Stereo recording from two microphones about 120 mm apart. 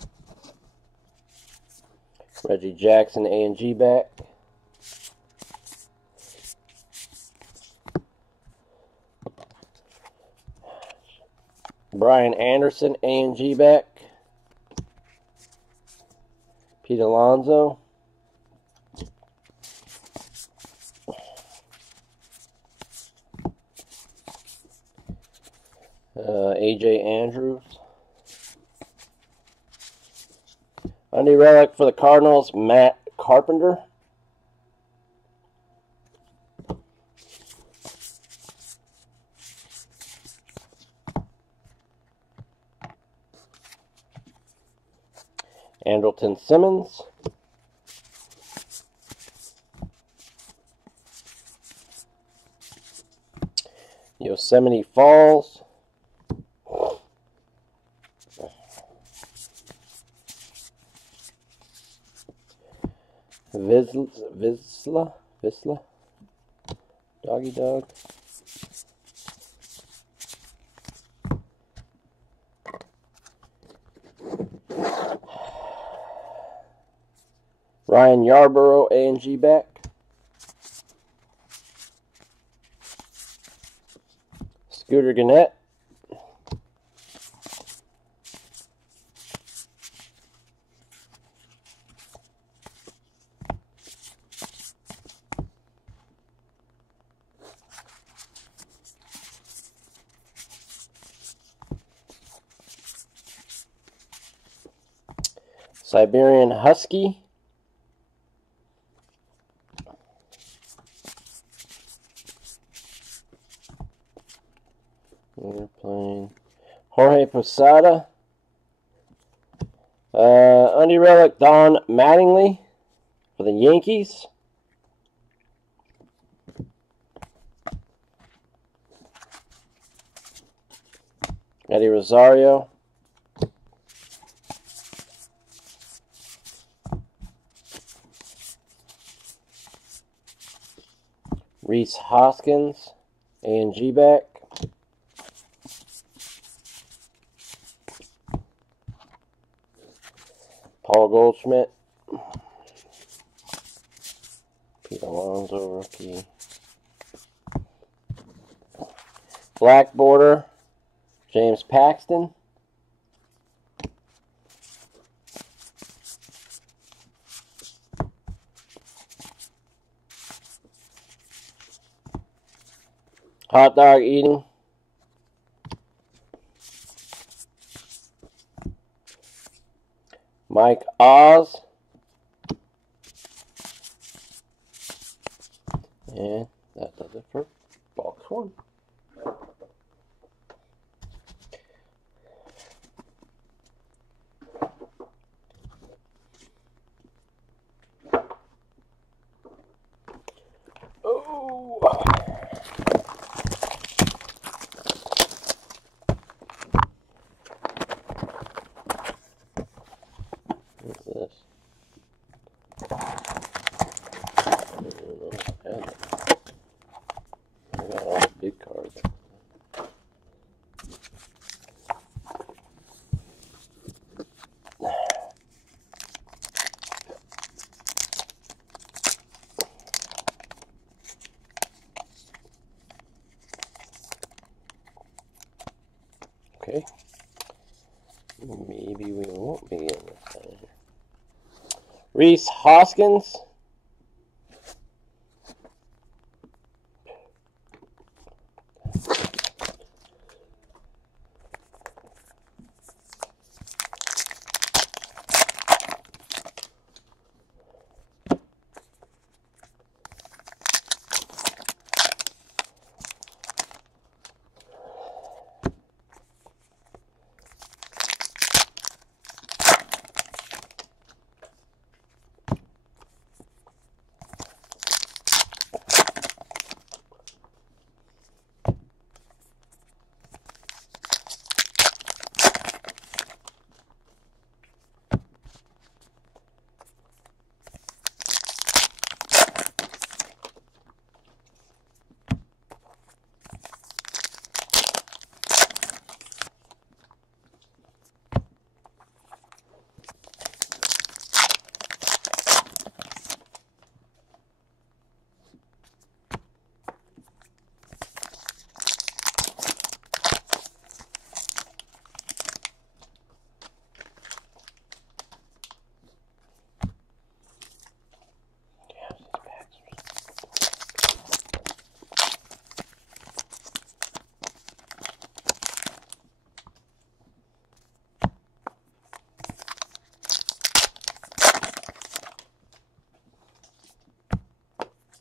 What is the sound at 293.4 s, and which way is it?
Crunch, 5° right (ahead or behind).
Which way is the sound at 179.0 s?
Centre (ahead or behind).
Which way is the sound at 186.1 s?
Centre (ahead or behind).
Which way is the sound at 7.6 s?
30° left (ahead or behind).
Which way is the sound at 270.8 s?
10° right (ahead or behind).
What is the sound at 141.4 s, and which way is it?
Speech, centre (ahead or behind).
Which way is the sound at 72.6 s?
Centre (ahead or behind).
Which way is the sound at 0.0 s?
30° left (ahead or behind).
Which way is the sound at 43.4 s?
5° right (ahead or behind).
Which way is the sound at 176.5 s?
Centre (ahead or behind).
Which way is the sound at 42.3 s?
10° left (ahead or behind).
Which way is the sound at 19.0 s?
5° right (ahead or behind).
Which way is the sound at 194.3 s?
35° right (ahead or behind).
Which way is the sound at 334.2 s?
Centre (ahead or behind).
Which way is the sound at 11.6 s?
Centre (ahead or behind).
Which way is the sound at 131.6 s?
Centre (ahead or behind).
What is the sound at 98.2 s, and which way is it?
Shuffling cards, 10° left (ahead or behind).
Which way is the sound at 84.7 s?
Centre (ahead or behind).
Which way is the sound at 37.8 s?
20° left (ahead or behind).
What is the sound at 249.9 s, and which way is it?
Bird, 30° right (ahead or behind).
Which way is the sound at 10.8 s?
5° right (ahead or behind).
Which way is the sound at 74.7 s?
20° left (ahead or behind).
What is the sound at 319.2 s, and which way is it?
Tearing, centre (ahead or behind).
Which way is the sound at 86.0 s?
10° right (ahead or behind).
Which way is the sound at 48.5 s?
20° left (ahead or behind).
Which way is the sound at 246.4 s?
Centre (ahead or behind).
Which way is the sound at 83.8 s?
30° left (ahead or behind).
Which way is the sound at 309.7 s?
5° right (ahead or behind).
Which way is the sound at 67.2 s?
Centre (ahead or behind).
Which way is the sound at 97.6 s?
5° right (ahead or behind).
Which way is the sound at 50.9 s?
20° left (ahead or behind).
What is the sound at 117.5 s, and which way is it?
Speech, centre (ahead or behind).